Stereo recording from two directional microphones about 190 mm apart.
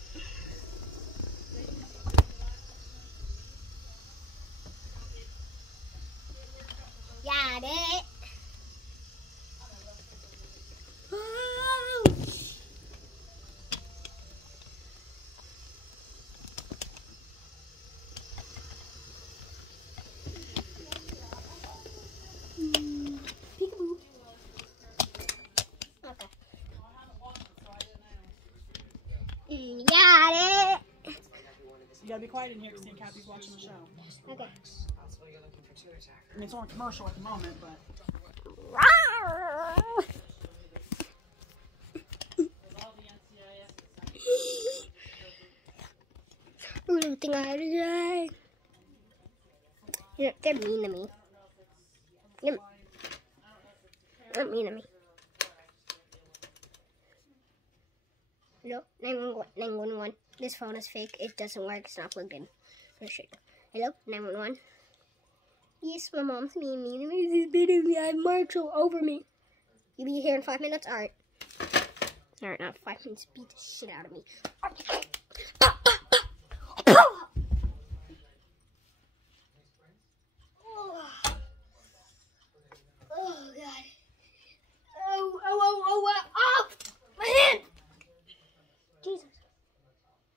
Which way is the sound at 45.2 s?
10° left (ahead or behind).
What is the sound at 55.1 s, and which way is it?
Typewriter, 60° left (ahead or behind).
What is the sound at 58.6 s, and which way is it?
A woman's voice, 15° right (ahead or behind).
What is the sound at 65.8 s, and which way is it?
A woman's voice, 15° right (ahead or behind).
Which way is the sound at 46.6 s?
10° left (ahead or behind).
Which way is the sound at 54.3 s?
10° right (ahead or behind).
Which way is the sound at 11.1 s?
15° left (ahead or behind).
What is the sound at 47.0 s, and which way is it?
A woman's voice, 5° right (ahead or behind).